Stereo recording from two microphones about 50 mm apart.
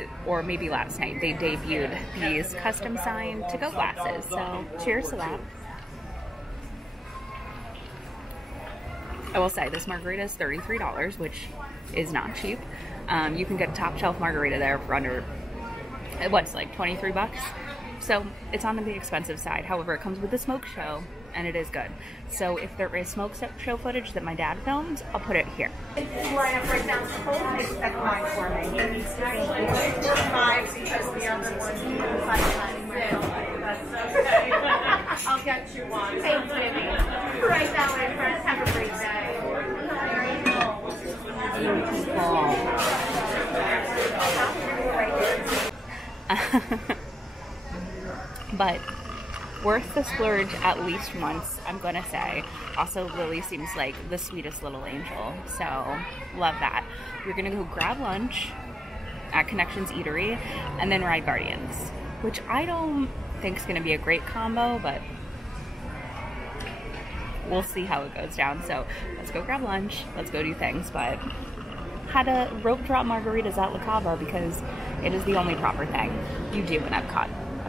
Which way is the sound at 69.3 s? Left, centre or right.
Centre.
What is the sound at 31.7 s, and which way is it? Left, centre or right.
Speech, centre.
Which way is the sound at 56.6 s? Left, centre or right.
Right.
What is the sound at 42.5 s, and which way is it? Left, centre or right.
Music, centre.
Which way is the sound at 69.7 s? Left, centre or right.
Right.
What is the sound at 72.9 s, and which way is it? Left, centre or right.
Speech, centre.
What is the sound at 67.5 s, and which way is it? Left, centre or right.
Speech, centre.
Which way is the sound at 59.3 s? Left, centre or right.
Centre.